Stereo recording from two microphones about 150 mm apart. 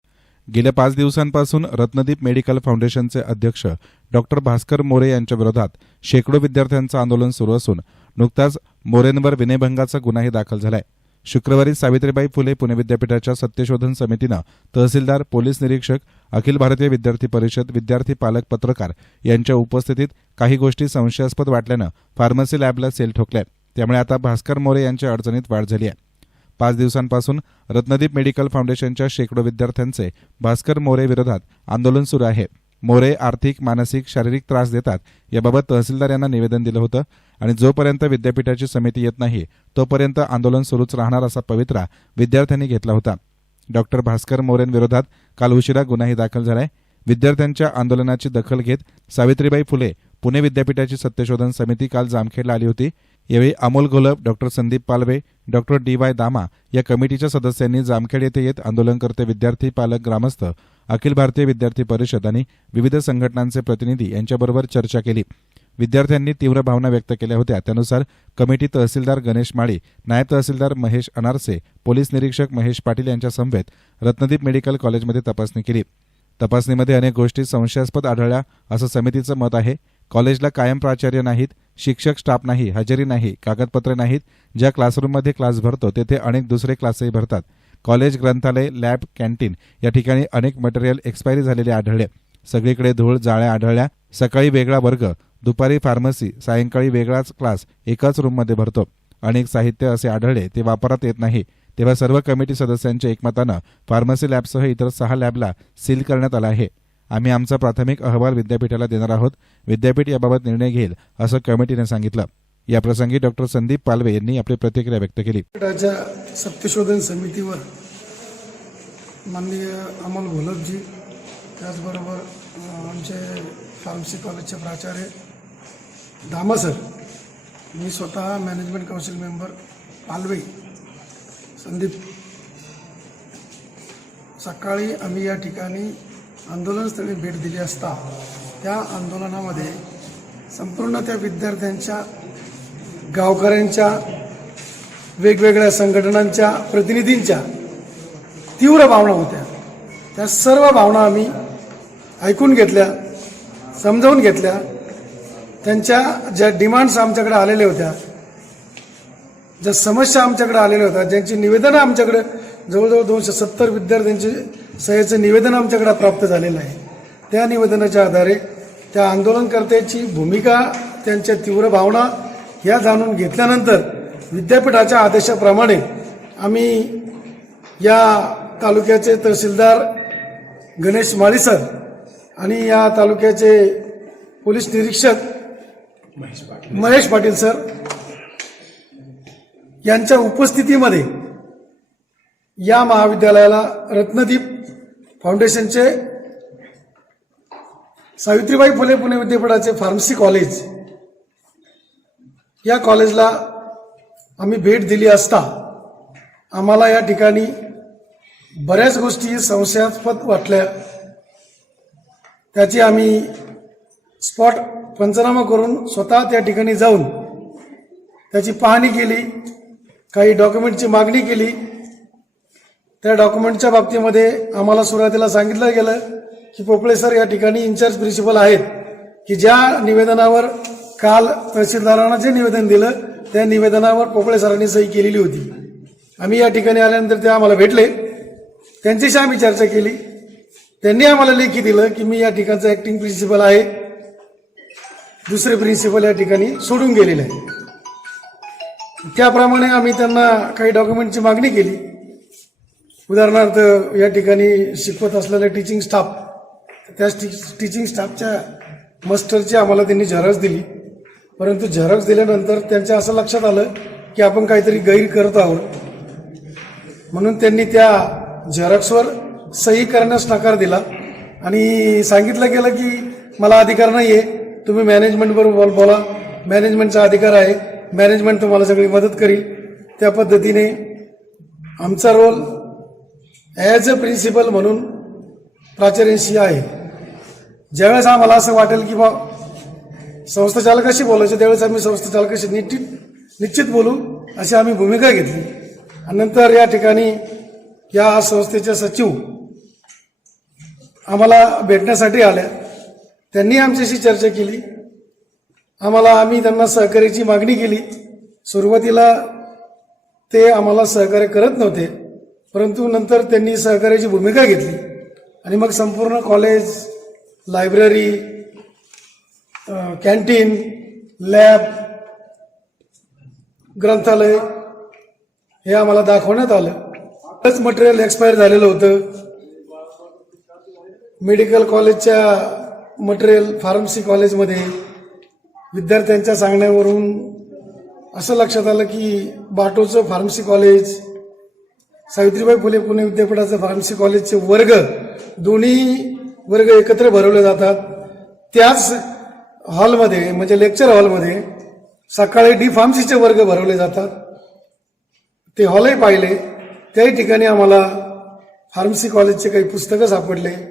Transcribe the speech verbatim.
गेल्या पाच दिवसांपासून रत्नदीप मेडिकल फाउंडेशनचे अध्यक्ष डॉक्टर भास्कर मोरे यांच्या विरोधात शेकडो विद्यार्थ्यांचं आंदोलन सुरू असून नुकताच मोरेंवर विनयभंगाचा गुन्हाही दाखल झालाय. शुक्रवारी सावित्रीबाई फुले पुणे विद्यापीठाच्या सत्यशोधन समितीनं तहसीलदार, पोलीस निरीक्षक, अखिल भारतीय विद्यार्थी परिषद, विद्यार्थी पालक, पत्रकार यांच्या उपस्थितीत काही गोष्टी संशयास्पद वाटल्यानं फार्मसी लॅबला सेल ठोकल्या. त्यामुळे आता भास्कर मोरे यांच्या अडचणीत वाढ झाली आहे. पाच दिवसांपासून रत्नदीप मेडिकल फाउंडेशनच्या शेकडो विद्यार्थ्यांचे भास्कर मोरे विरोधात आंदोलन सुरू आहे. मोरे आर्थिक, मानसिक, शारीरिक त्रास देतात याबाबत तहसीलदार यांना निवेदन दिलं होतं आणि जोपर्यंत विद्यापीठाची समिती येत नाही तोपर्यंत आंदोलन सुरूच राहणार असा पवित्रा विद्यार्थ्यांनी घेतला होता. डॉक्टर भास्कर मोरेंविरोधात काल उशिरा गुन्हाही दाखल झालाय. विद्यार्थ्यांच्या आंदोलनाची दखल घेत सावित्रीबाई फुले पुणे विद्यापीठाची सत्यशोधन समिती काल जामखेडला आली होती. यावेळी Amol Gholap, doctor Sandeep Palve, doctor D Y दामा या कमिटीच्या सदस्यांनी जामखेड येथे येत आंदोलनकर्ते, विद्यार्थी, पालक, ग्रामस्थ, अखिल भारतीय विद्यार्थी परिषद आणि विविध संघटनांचे प्रतिनिधी यांच्याबरोबर चर्चा केली. विद्यार्थ्यांनी तीव्र भावना व्यक्त केल्या होत्या. त्यानुसार कमिटी तहसीलदार गणेश माळी, नायब तहसीलदार महेश अनारसे, पोलीस निरीक्षक महेश पाटील यांच्या समवेत रत्नदीप मेडिकल कॉलेजमध्ये तपासणी केली. तपासणीमध्ये अनेक गोष्टी संशयास्पद आढळल्या असं समितीचं मत आहे. कॉलेजला कायम प्राचार्य नाहीत, शिक्षक स्टाफ नाही, हजेरी नाही, कागदपत्रे नाहीत. ज्या क्लासरूममध्ये क्लास भरतो तेथे अनेक दुसरे क्लासही भरतात. कॉलेज, ग्रंथालय, लॅब, कॅन्टीन या ठिकाणी अनेक मटेरियल एक्सपायरी झालेले आढळले. सगळीकडे धूळ, जाळ्या आढळल्या. सकाळी वेगळा वर्ग, दुपारी फार्मसी, सायंकाळी वेगळाच क्लास एकाच रूममध्ये भरतो. अनेक साहित्य असे आढळले ते वापरात येत नाही. तेव्हा सर्व कमिटी सदस्यांच्या एकमतानं फार्मसी लॅबसह इतर सहा लॅबला सील करण्यात आला आहे. आम्ही आमचा प्राथमिक अहवाल विद्यापीठाला देणार आहोत. विद्यापीठ याबाबत निर्णय घेईल असं कमिटीने सांगितलं. याप्रसंगी डॉक्टर संदीप पालवे यांनी आपली प्रतिक्रिया व्यक्त केली. विद्यापीठाच्या सत्यशोधन समितीवर माननीय अमोल घोलपजी, त्याचबरोबर आमचे फार्मसी कॉलेजचे प्राचार्य दामा सर, मी स्वतः management council member Palve, Sandeep, सकाळी आम्ही या ठिकाणी आंदोलनस्थळी भेट दिली असता त्या आंदोलनामध्ये संपूर्ण त्या विद्यार्थ्यांच्या, गावकऱ्यांच्या, वेगवेगळ्या संघटनांच्या प्रतिनिधींच्या तीव्र भावना होत्या. त्या सर्व भावना आम्ही ऐकून घेतल्या, समजावून घेतल्या. त्यांच्या ज्या डिमांड्स आमच्याकडे आलेल्या होत्या, ज्या समस्या आमच्याकडे आलेल्या होत्या, ज्यांची निवेदनं आमच्याकडे जवळजवळ दोनशे सत्तर विद्यार्थ्यांचे सह्याचं निवेदन आमच्याकडे प्राप्त झालेलं आहे. त्या निवेदनाच्या आधारे त्या आंदोलनकर्त्याची भूमिका, त्यांच्या तीव्र भावना ह्या जाणून घेतल्यानंतर विद्यापीठाच्या आदेशाप्रमाणे आम्ही या तालुक्याचे तहसीलदार गणेश माळी सर आणि या तालुक्याचे पोलीस निरीक्षक महेश पाटील सर यांच्या उपस्थितीमध्ये या महाविद्यालयाला रत्नदीप फाउंडेशनचे सावित्रीबाई फुले पुणे विद्यापीठाचे फार्मसी कॉलेज या कॉलेजला आम्ही भेट दिली असता आम्हाला या ठिकाणी बऱ्याच गोष्टी संशयास्पद वाटल्या। त्याची आम्ही स्पॉट पंचनामा करून स्वतः त्या ठिकाणी जाऊन त्याची पाहणी केली, काही डॉक्युमेंटची मागणी केली। त्या डॉक्युमेंटच्या बाबतीमध्ये आम्हाला सुरुवातीला सांगितलं गेलं की पोकळे सर या ठिकाणी इन्चार्ज प्रिन्सिपल आहेत की ज्या निवेदनावर काल तहसीलदारांना जे निवेदन दिलं त्या निवेदनावर पोकळे सरांनी सही केलेली होती। आम्ही या ठिकाणी आल्यानंतर ते आम्हाला भेटले, त्यांच्याशी आम्ही चर्चा केली। त्यांनी आम्हाला लेखी दिलं की मी या ठिकाणचा ऍक्टिंग प्रिन्सिपल आहे, दुसरे प्रिन्सिपल या ठिकाणी सोडून गेलेले आहे। त्याप्रमाणे आम्ही त्यांना काही डॉक्युमेंटची मागणी केली। उदाहरणार्थ या ठिकाणी शिकवत असलेले टीचिंग स्टाफ, त्या टीचिंग स्टाफच्या मास्टरची आम्हाला त्यांनी झेरॉक्स दिली, परंतु झेरॉक्स दिल्यानंतर त्यांच्या असं लक्षात आलं की आपण काहीतरी गैर करत आहोत, म्हणून त्यांनी त्या झेरॉक्सवर सही करण्यास नकार दिला आणि सांगितलं गेलं की मला अधिकार नाहीये, तुम्ही मॅनेजमेंट बरोबर बोला, मॅनेजमेंटचा अधिकार आहे, मॅनेजमेंट तुम्हाला सगळी मदत करील। त्या पद्धतीने आमचा रोल ॲज अ प्रिन्सिपल म्हणून प्राचार्यांशी आहे। ज्यावेळेस आम्हाला असं वाटेल की बा संस्थाचालकाशी बोलायचं त्यावेळेस आम्ही संस्थाचालकाशी निश्चित निश्चित बोलू अशी आम्ही भूमिका घेतली। आणि नंतर या ठिकाणी या संस्थेचे सचिव आम्हाला भेटण्यासाठी आल्या, त्यांनी आमच्याशी चर्चा केली। आम्हाला आम्ही त्यांना सहकार्याची मागणी केली। सुरुवातीला ते आम्हाला सहकार्य करत नव्हते, परंतु नंतर त्यांनी सहकार्याची भूमिका घेतली आणि मग संपूर्ण कॉलेज, लायब्ररी, कॅन्टीन, लॅब, ग्रंथालय हे आम्हाला दाखवण्यात आलं। बरंच मटेरियल एक्सपायर झालेलं होतं। मेडिकल कॉलेजच्या मटेरियल फार्मसी कॉलेजमध्ये विद्यार्थ्यांच्या सांगण्यावरून असं लक्षात आलं की बाटोचं फार्मसी कॉलेज, सावित्रीबाई फुले पुणे विद्यापीठाचं फार्मसी कॉलेजचे वर्ग दोन्ही वर्ग एकत्र भरवले जातात। त्याच हॉलमध्ये म्हणजे लेक्चर हॉलमध्ये सकाळी डी फार्मसीचे वर्ग भरवले जातात। ते हॉलही पाहिले, त्याही ठिकाणी आम्हाला फार्मसी कॉलेजचे काही पुस्तकं सापडले।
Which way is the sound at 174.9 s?
Centre (ahead or behind).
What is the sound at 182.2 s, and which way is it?
A man's voice, centre (ahead or behind).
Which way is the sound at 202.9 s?
Centre (ahead or behind).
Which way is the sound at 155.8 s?
Centre (ahead or behind).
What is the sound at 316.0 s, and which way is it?
A man's voice, centre (ahead or behind).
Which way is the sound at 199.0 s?
5° right (ahead or behind).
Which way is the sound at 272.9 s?
Centre (ahead or behind).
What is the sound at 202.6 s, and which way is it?
A man's voice, centre (ahead or behind).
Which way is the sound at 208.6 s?
Centre (ahead or behind).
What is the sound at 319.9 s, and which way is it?
A man's voice, centre (ahead or behind).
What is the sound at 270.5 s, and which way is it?
A man's voice, centre (ahead or behind).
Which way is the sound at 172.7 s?
20° right (ahead or behind).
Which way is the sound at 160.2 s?
20° right (ahead or behind).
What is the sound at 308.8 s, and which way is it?
A man's voice, 20° right (ahead or behind).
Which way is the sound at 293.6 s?
Centre (ahead or behind).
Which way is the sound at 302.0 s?
Centre (ahead or behind).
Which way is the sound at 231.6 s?
20° right (ahead or behind).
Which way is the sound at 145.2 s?
Centre (ahead or behind).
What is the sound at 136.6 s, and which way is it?
Speech, centre (ahead or behind).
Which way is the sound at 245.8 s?
Centre (ahead or behind).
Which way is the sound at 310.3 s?
Centre (ahead or behind).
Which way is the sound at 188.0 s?
Centre (ahead or behind).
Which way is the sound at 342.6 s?
20° right (ahead or behind).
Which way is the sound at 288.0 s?
5° right (ahead or behind).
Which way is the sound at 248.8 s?
Centre (ahead or behind).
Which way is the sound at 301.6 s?
20° right (ahead or behind).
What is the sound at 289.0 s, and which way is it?
A man's voice, centre (ahead or behind).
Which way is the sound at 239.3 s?
Centre (ahead or behind).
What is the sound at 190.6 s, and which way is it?
A man's voice, centre (ahead or behind).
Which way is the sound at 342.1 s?
Centre (ahead or behind).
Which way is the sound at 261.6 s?
Centre (ahead or behind).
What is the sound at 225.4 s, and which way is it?
A man's voice, centre (ahead or behind).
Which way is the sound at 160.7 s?
Centre (ahead or behind).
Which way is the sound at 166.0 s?
20° right (ahead or behind).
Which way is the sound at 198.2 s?
20° right (ahead or behind).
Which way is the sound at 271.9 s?
20° right (ahead or behind).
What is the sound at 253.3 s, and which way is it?
Speech, centre (ahead or behind).